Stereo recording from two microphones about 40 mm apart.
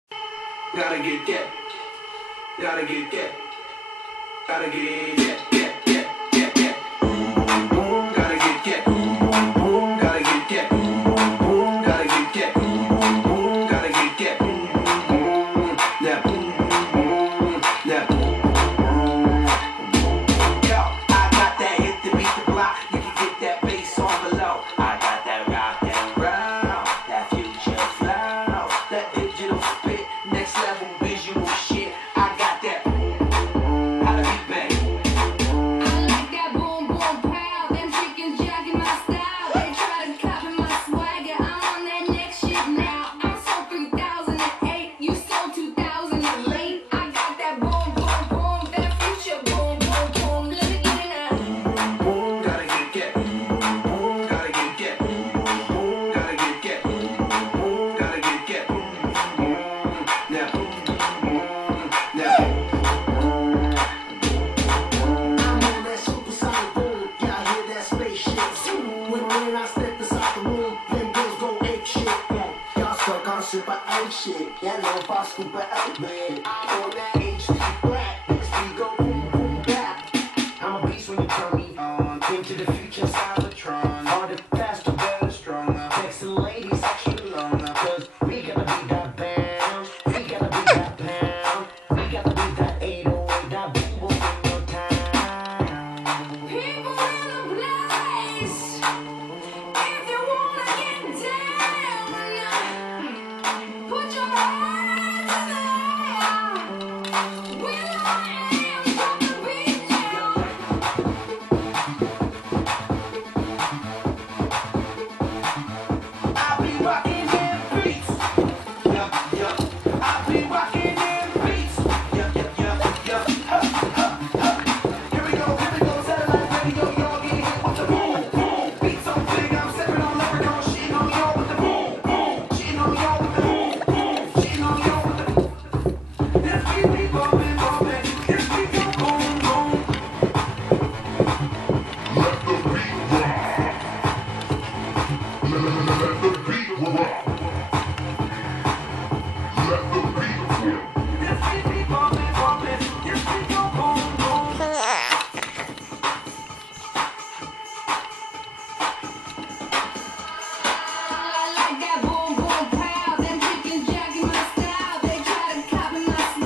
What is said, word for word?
Gotta get that. Gotta get that. Gotta get that. Yeah, yeah, yeah, yeah. Gotta get that. Gotta get that. Gotta get that. Gotta get that. Now, now. Yo, I got that hit to beat the block. You can get that bass on below. I got that rock and roll, that future flow, that digital spit, next level visual shit. I got that. How to beat bang. I like that boom boom pow. Them chickens jogging my style. They try to copy my swagger. I'm on that next shit now. I sold three thousand eight. You sold two thousand late. I got that boom boom boom. That future boom boom boom. Let me get it now. Gotta get that. Gotta get that. Gotta get that. Gotta get that. Now, now. I'm on that supersonic boom. Y'all hear that spaceship zoom. When, when I step inside the room, them girls go ape shit. Y'all suck on super ape shit. Y'all know if I scoop it out, man. I'm on that H D black. Next we go boom boom back. I'm a beast when you turn me on. Into the future, Cybertron. Harder, faster, better, stronger. Sexy ladies, extra longer. Cause we gotta be that bound. We gotta be that pound. We gotta be that eight oh eight. That boom boom in your town. People in the place. If you wanna get down, put your hands in the air. Will I am from the beat down. I'll be rocking them beats. Yup, yup. I'll be rocking them beats. Yup, yup, yup, yup. Huh, huh, huh. Here we go, here we go. Satellite radio, y'all get hit with the boom, boom. Beats on big, I'm stepping on leprechaun. Shitting on y'all with the boom, boom. Shitting on y'all with the boom, boom. Shitting on y'all with the boom. This beat be bumping, bumping. This beat go boom, boom. Let the beat rock. Let the beat rock. Let the beat rock. This beat be bumping, bumping. This beat go boom, boom. I like that boom boom pow. Them chickens jogging my style. They try to copy my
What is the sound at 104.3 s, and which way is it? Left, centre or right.
Music, left.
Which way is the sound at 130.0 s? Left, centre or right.
Left.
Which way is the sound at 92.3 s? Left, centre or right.
Left.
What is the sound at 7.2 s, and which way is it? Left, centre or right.
Music, left.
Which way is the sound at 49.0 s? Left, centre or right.
Left.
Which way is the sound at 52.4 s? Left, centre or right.
Left.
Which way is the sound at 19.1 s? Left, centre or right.
Left.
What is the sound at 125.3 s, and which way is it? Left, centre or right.
Music, left.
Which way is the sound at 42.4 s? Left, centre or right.
Left.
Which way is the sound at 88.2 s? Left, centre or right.
Left.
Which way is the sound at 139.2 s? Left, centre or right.
Left.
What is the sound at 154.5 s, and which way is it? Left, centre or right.
Music, centre.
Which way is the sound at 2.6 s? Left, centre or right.
Right.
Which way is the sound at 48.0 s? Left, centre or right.
Left.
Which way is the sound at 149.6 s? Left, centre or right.
Left.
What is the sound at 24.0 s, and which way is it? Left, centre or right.
Music, left.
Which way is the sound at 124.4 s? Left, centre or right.
Left.